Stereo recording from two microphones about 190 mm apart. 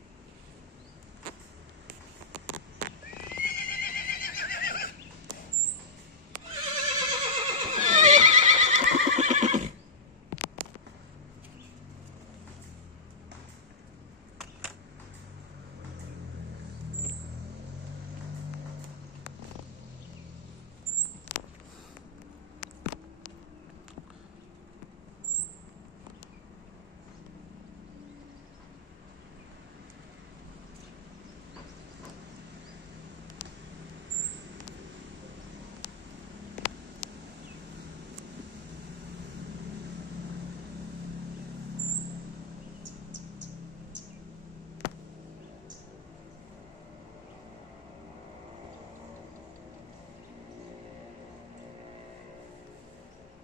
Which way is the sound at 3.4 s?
50° left (ahead or behind).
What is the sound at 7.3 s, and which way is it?
Neigh, 20° right (ahead or behind).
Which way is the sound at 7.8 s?
40° right (ahead or behind).